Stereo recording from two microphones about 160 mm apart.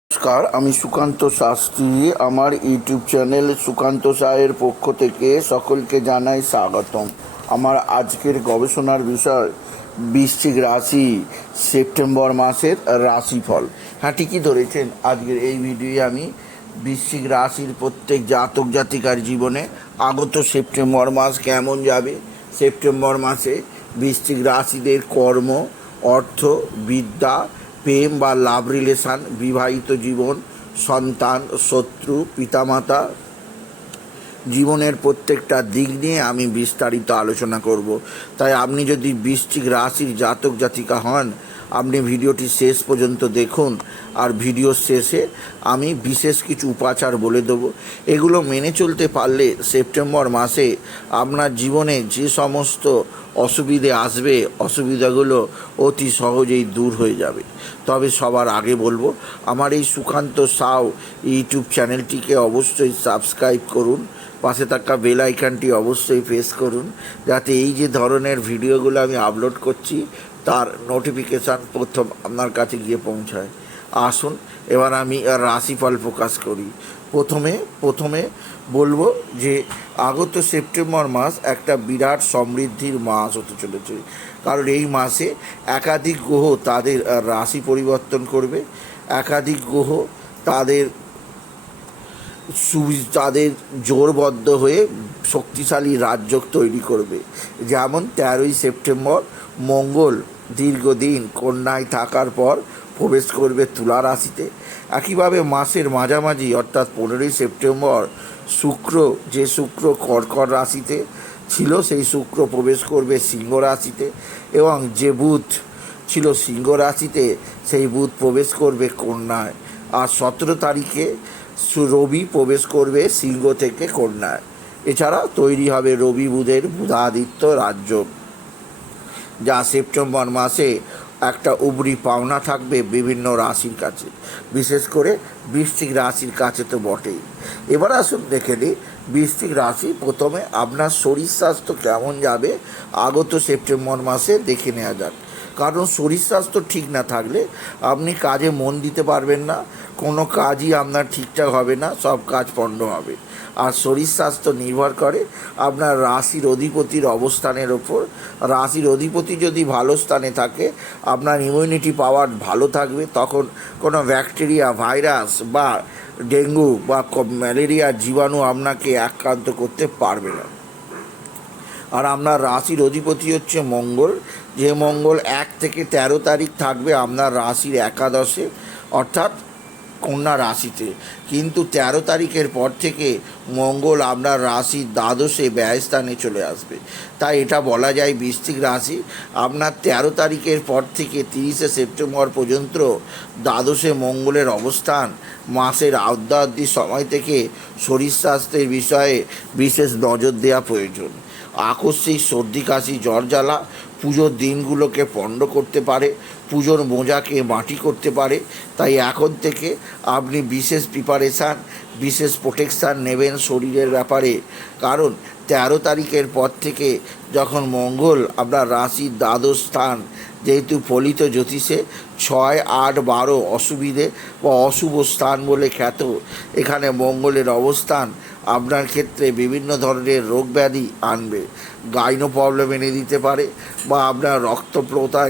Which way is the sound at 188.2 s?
5° right (ahead or behind).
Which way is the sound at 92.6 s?
Centre (ahead or behind).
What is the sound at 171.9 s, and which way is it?
Speech, 10° right (ahead or behind).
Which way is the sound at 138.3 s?
25° right (ahead or behind).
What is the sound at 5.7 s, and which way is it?
A man's voice, 40° left (ahead or behind).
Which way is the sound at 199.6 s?
15° left (ahead or behind).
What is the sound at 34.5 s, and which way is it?
Speech, 20° left (ahead or behind).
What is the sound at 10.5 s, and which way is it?
A man's voice, 55° left (ahead or behind).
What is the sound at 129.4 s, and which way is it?
A man's voice, 10° right (ahead or behind).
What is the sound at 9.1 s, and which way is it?
Speech, 30° left (ahead or behind).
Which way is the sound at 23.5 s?
15° left (ahead or behind).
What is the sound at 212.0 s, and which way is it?
Speech, centre (ahead or behind).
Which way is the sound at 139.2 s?
15° right (ahead or behind).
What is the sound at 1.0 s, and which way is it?
Speech, 25° left (ahead or behind).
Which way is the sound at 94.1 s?
5° left (ahead or behind).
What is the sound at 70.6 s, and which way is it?
Speech, 5° left (ahead or behind).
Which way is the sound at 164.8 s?
10° right (ahead or behind).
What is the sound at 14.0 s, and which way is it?
Speech, 5° right (ahead or behind).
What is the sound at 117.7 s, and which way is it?
A man's voice, 15° right (ahead or behind).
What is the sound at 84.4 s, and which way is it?
A man's voice, 5° right (ahead or behind).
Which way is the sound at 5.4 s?
15° left (ahead or behind).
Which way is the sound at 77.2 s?
15° right (ahead or behind).